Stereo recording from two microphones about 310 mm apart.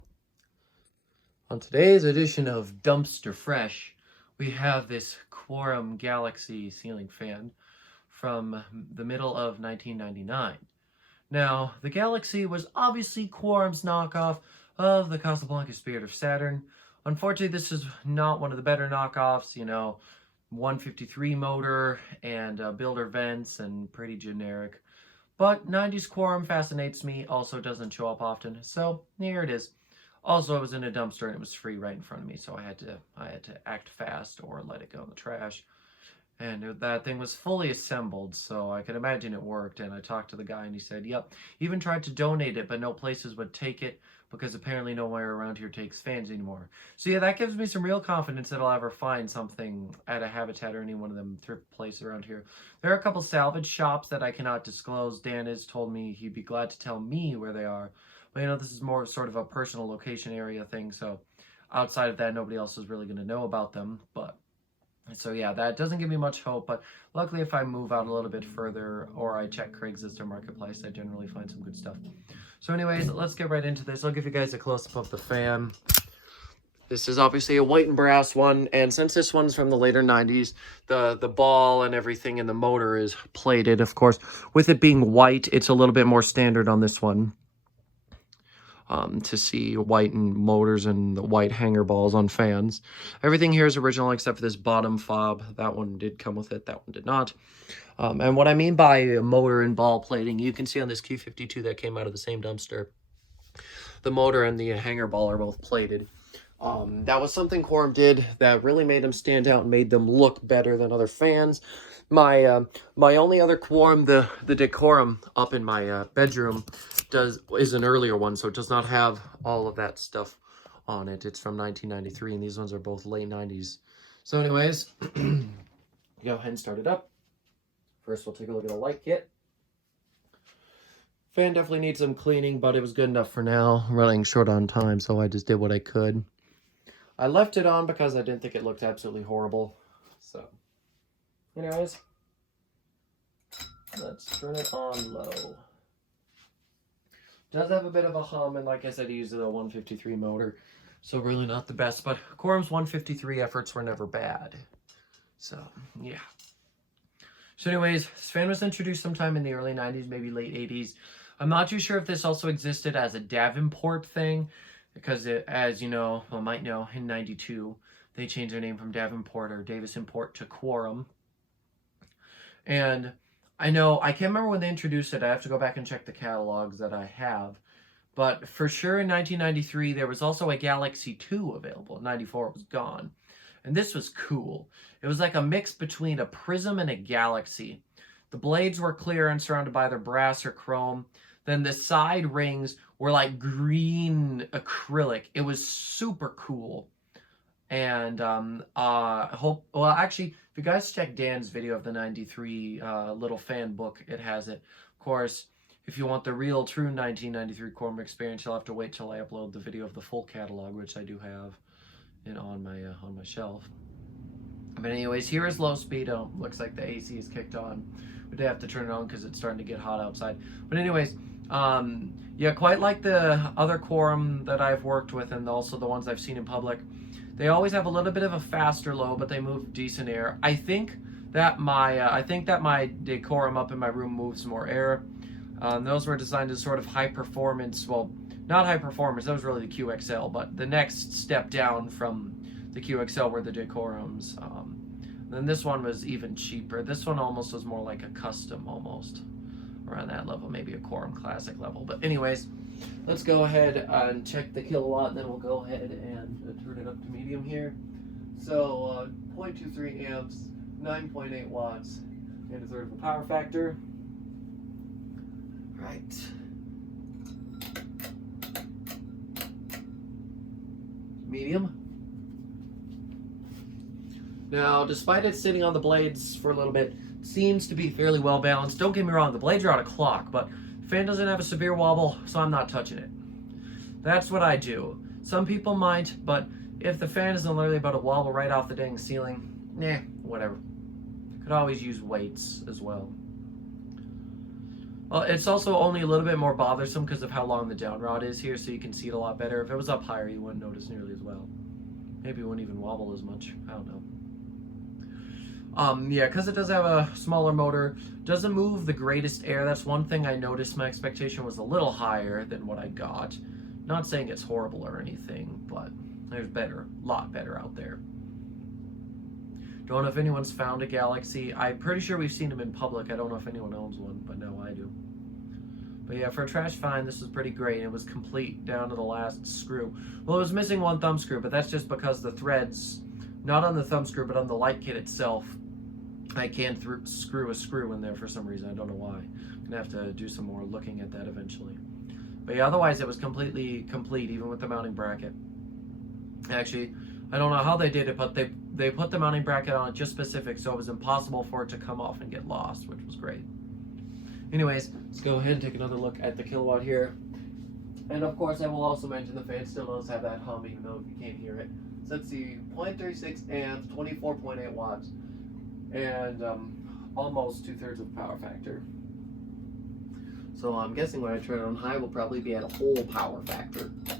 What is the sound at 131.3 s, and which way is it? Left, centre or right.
Speech, right.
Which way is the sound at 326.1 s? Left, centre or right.
Centre.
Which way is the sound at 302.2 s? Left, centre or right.
Centre.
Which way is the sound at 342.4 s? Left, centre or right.
Centre.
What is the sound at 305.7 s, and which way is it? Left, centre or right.
Speech, centre.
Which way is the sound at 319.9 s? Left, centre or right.
Centre.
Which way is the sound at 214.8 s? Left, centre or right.
Centre.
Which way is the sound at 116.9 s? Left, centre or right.
Centre.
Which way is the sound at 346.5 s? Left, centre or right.
Centre.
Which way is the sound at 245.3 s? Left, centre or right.
Centre.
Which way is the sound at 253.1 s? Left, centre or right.
Right.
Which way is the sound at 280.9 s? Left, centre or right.
Centre.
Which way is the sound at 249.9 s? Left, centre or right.
Centre.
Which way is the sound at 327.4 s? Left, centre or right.
Centre.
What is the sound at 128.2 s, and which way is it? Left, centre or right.
Speech, centre.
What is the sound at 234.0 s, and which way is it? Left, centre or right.
Speech, centre.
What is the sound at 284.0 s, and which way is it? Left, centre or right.
A man's voice, centre.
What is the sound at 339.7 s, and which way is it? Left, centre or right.
Speech, centre.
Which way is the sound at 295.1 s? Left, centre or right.
Centre.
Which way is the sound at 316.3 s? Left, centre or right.
Centre.